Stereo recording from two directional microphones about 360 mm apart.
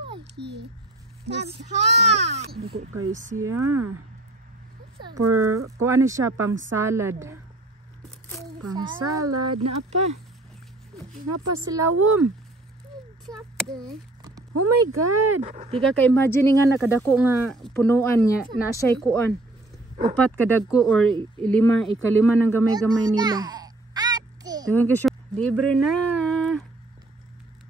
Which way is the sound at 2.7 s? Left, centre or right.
Right.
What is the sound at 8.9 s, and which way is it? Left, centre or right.
A child's voice, right.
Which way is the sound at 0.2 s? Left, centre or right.
Right.